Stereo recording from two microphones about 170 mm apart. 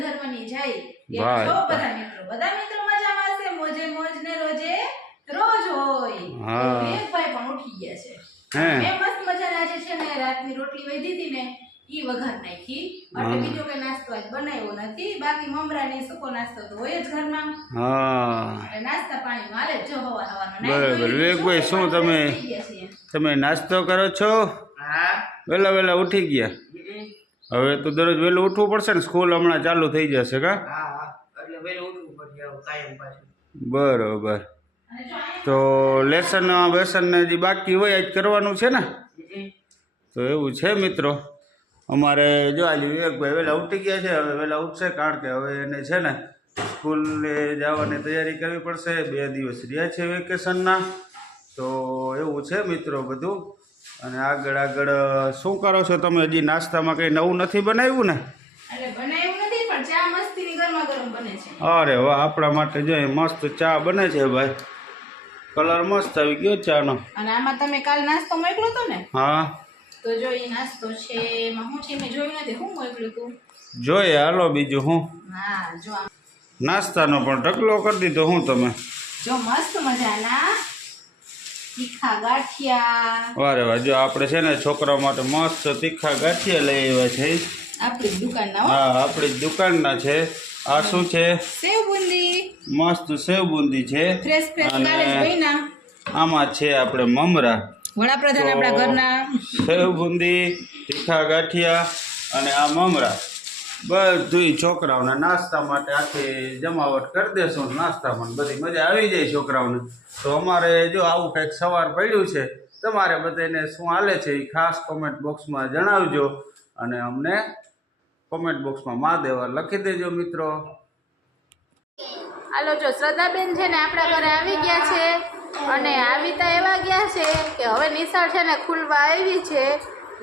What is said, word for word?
ધર્મની જાય કે જો બધા મિત્રો બધા મિત્રો મજામાં છે મોજે મોજ ને રોજે રોજ હોય. એક ભાઈ પણ ઉઠી ગયા છે. મેં મસ્ત મજાના આજે છે ને રાતની રોટલી વધી હતી ને ઈ વઘાર નાખી એટલે બીજો કે નાસ્તો આજ બનાવ્યો નથી. બાકી મમરા ને સૂકો નાસ્તો તો હોય જ ઘરમાં. હા એટલે નાસ્તા પાણી મારે જો હવા હવામાં. બરાબર વિવેકભાઈ શું તમે તમે નાસ્તો કરો છો? હા વેલા વેલા ઉઠી ગયા. હવે તો દરરોજ વહેલું ઉઠવું પડશે ને સ્કૂલ હમણાં ચાલુ થઈ જશે કા? હા એટલે વહેલું ઉઠવું પડશે કાયમ પાછું. બરોબર તો લેસન બેસન ને જે બાકી હોય આજ કરવાનું છે ને? તો એવું છે મિત્રો અમારે જો આજે વિવેકભાઈ વહેલા ઉઠી ગયા છે. હવે વહેલા ઉઠશે કારણ કે હવે એને છે ને સ્કૂલે જવાની તૈયારી કરવી પડશે. બે દિવસ રહ્યા છે વેકેશનના. તો એવું છે મિત્રો બધું. અને આગળ આગળ શું કરો છો તમે? હજી નાસ્તામાં કંઈ નવું નથી બનાવ્યું ને? અરે વાહ આપણા માટે જો મસ્ત ચા બને છે ભાઈ. કલર મસ્ત આવી ગયો ચાનો. અને આમાં તમે કાલ નાસ્તો મોકલો તો ને? હા તો જો એ નાસ્તો છે એમાં હું છે મેં જોયું નથી. હું મોકલ્યું તું જોઈએ હાલો બીજું હું. હા જો નાસ્તાનો પણ ઢગલો કરી દીધો હું તમે. જો મસ્ત મજાના તીખા ગાંઠિયા. વારે વાહ જો આપણે છે ને છોકરાઓ માટે મસ્ત તીખા ગાંઠિયા લઈ આવ્યા છે. આપણી દુકાનના. હા આપણી દુકાનના છે. આ શું છે? સેવ બુંદી. મસ્ત સેવ બુંદી છે. ફ્રેશ ફ્રેશ કાલે જ બન્યા. આમાં છે આપણે મમરા વડાપ્રધાન આપણા ઘરના. સેવ બુંદી તીખા ગાંઠિયા અને આ મમરા બધું છોકરાઓને નાસ્તા માટે આખી જમાવટ કરી દેશું. નાસ્તામાં બધી મજા આવી જાય છોકરાઓને. તો અમારે જો આવું કંઈક સવાર પડ્યું છે. તમારે બધાને શું હાલે છે એ ખાસ કોમેન્ટ બોક્સમાં જણાવજો અને અમને કોમેન્ટ બોક્સમાં મહાદેવા લખી દેજો મિત્રો. હાલો જો શ્રદ્ધાબેન છે ને આપણા ઘરે આવી ગયા છે અને આવી તો એવા ગયા છે કે હવે નિશાળ છે ને ખુલવા આવી છે.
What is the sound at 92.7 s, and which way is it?
Speech, 5° right (ahead or behind).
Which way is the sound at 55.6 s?
50° right (ahead or behind).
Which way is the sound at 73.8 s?
Centre (ahead or behind).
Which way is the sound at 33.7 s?
10° right (ahead or behind).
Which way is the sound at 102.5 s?
5° left (ahead or behind).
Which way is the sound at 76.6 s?
10° right (ahead or behind).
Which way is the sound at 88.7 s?
Centre (ahead or behind).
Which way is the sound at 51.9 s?
Centre (ahead or behind).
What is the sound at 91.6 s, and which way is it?
A woman's voice, 75° right (ahead or behind).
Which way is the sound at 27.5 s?
10° right (ahead or behind).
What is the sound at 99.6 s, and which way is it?
Speech, 5° right (ahead or behind).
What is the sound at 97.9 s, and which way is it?
A woman's voice, 60° right (ahead or behind).